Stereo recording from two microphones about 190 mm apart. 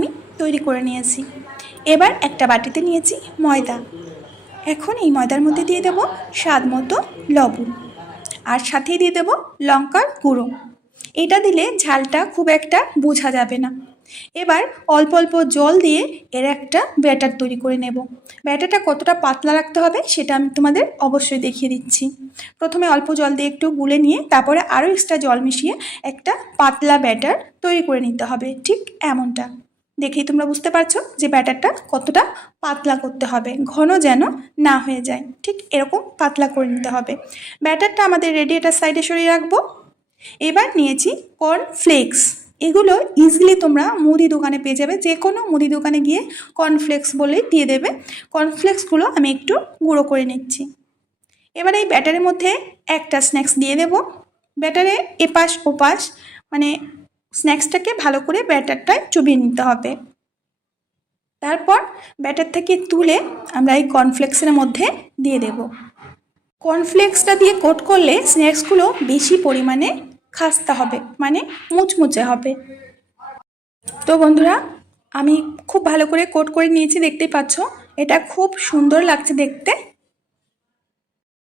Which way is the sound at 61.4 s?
5° right (ahead or behind).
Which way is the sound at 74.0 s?
5° right (ahead or behind).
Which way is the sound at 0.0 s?
Centre (ahead or behind).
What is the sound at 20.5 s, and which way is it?
A woman's voice, 5° left (ahead or behind).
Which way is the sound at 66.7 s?
Centre (ahead or behind).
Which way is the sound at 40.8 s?
Centre (ahead or behind).